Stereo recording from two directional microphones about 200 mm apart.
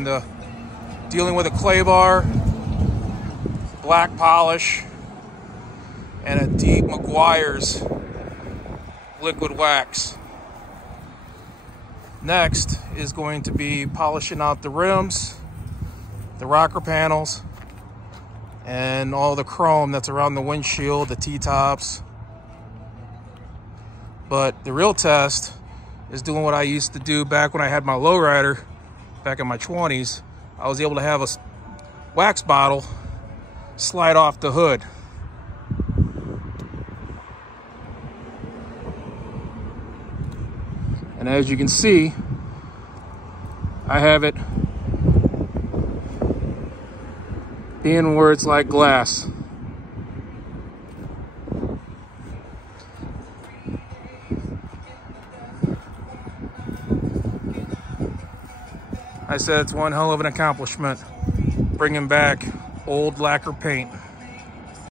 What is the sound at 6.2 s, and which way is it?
Speech, 15° right (ahead or behind).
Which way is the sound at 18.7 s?
15° right (ahead or behind).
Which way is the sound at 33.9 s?
15° right (ahead or behind).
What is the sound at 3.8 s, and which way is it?
Speech, 15° right (ahead or behind).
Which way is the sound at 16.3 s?
15° right (ahead or behind).